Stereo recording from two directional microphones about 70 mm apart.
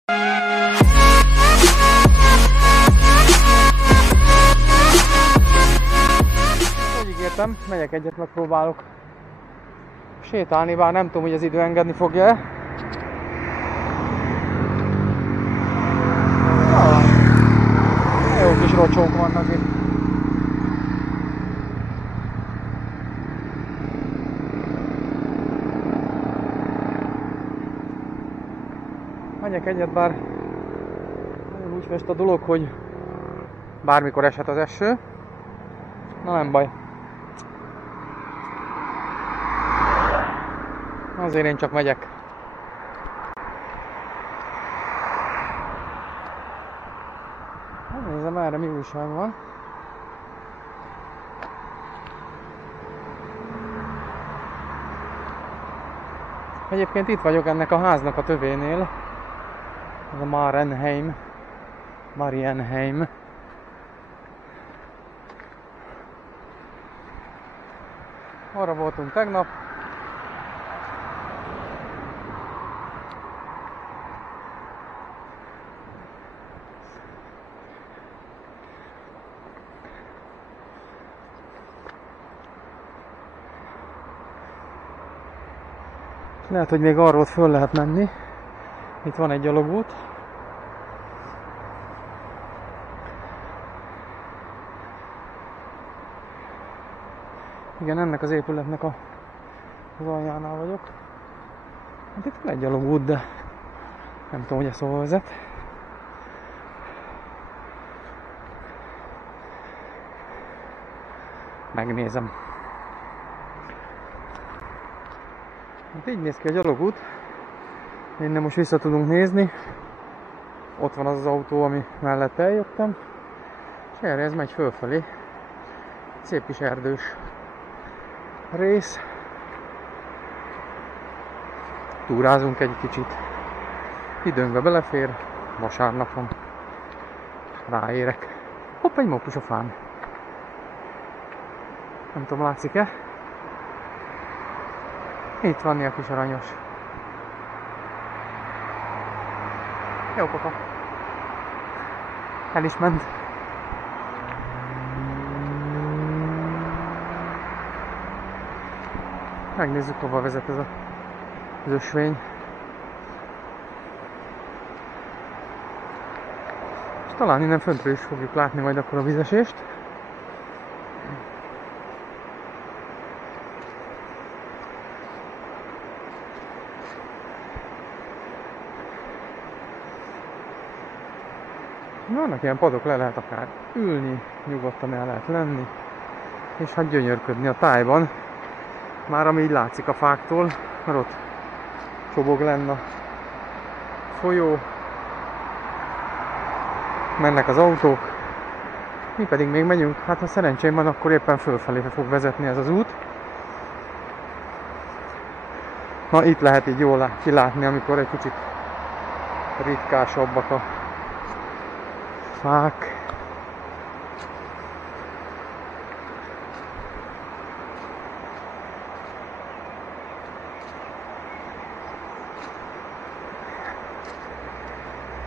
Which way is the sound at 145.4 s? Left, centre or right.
Left.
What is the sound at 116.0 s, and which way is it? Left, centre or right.
Speech, left.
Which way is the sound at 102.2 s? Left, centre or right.
Left.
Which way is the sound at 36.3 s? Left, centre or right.
Centre.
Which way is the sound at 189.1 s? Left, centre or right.
Left.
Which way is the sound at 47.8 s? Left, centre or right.
Left.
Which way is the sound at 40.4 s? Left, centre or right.
Left.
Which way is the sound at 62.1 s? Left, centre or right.
Left.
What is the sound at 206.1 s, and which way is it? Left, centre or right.
A man's voice, left.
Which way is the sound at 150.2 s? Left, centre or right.
Left.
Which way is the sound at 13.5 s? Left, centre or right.
Left.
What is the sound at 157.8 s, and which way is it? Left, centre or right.
Vehicle, left.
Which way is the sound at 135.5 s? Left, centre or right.
Left.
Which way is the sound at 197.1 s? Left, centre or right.
Left.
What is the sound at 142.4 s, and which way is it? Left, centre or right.
Speech, left.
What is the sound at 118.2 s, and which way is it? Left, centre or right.
Speech, left.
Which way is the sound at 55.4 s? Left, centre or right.
Left.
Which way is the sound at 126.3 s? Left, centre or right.
Left.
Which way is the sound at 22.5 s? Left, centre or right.
Left.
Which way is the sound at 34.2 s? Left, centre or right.
Left.